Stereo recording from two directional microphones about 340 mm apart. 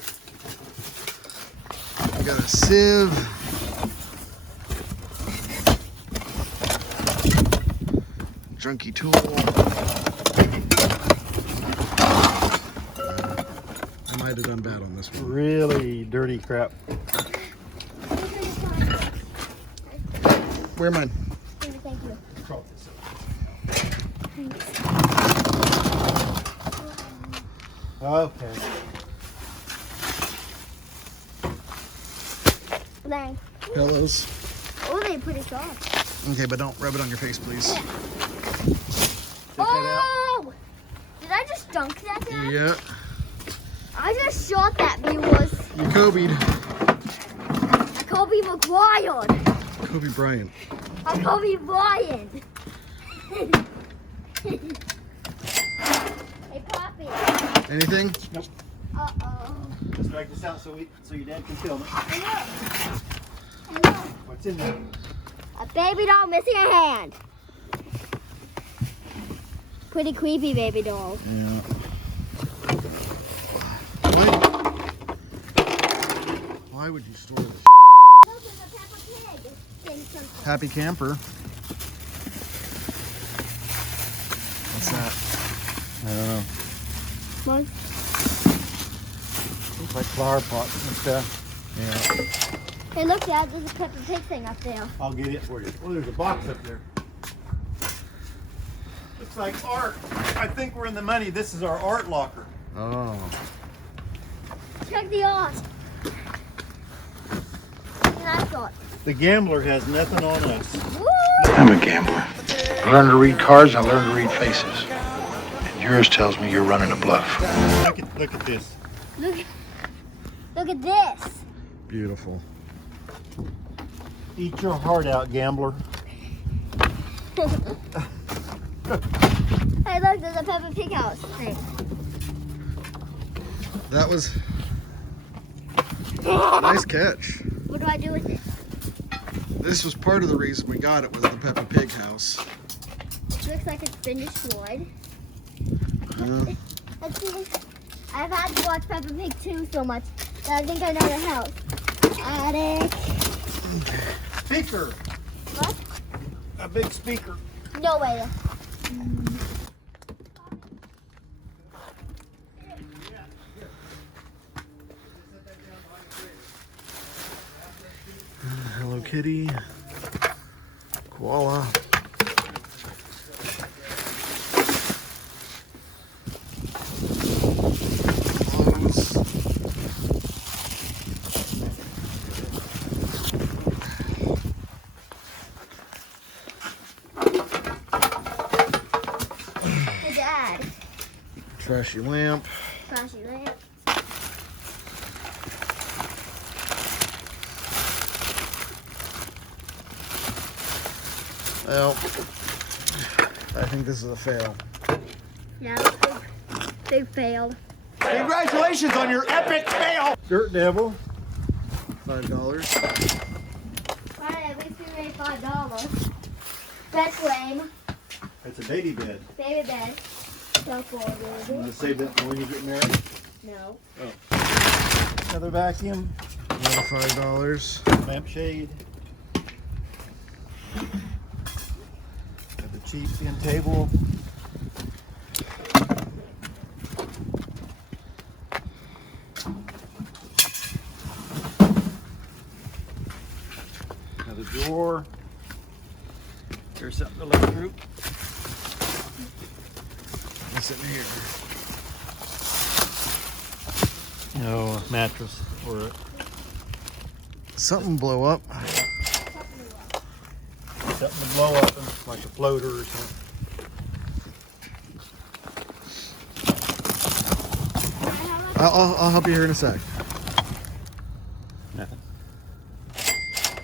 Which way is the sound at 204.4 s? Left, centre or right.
Centre.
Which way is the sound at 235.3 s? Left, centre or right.
Centre.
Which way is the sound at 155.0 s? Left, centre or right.
Centre.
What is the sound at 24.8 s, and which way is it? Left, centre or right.
Pigeon, centre.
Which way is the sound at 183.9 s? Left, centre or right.
Centre.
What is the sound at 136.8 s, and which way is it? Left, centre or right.
Speech, centre.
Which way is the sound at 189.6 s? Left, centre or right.
Left.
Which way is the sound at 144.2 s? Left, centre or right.
Centre.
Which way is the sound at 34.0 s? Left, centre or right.
Right.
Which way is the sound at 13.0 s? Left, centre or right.
Centre.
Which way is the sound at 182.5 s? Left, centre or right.
Centre.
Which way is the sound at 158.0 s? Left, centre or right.
Centre.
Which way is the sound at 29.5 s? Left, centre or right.
Centre.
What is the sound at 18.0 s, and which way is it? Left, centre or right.
Boat, centre.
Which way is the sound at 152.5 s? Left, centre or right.
Centre.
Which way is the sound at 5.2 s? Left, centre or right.
Centre.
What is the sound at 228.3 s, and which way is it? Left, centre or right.
Speech, right.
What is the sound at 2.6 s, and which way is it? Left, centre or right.
Speech, centre.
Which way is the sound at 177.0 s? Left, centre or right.
Centre.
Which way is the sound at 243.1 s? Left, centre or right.
Centre.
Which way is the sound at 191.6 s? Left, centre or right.
Centre.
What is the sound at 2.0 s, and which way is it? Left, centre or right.
Clip-clop, centre.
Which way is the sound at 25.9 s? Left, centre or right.
Centre.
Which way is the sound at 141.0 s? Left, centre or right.
Centre.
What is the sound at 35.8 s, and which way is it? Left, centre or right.
Walk, centre.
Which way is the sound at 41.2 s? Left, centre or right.
Centre.